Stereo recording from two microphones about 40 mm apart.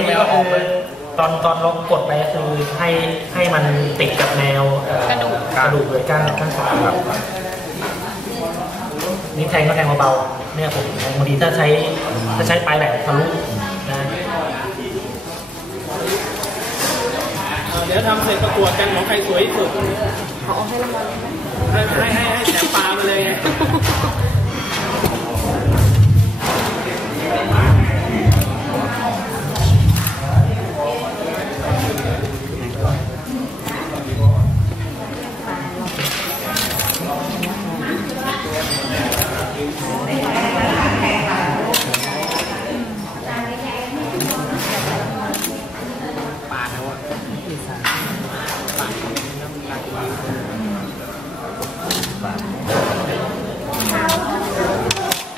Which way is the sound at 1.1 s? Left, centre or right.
Centre.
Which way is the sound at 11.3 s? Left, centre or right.
Centre.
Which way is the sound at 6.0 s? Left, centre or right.
Centre.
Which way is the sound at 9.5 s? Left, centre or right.
Centre.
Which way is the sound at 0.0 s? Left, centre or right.
Centre.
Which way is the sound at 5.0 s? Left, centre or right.
Left.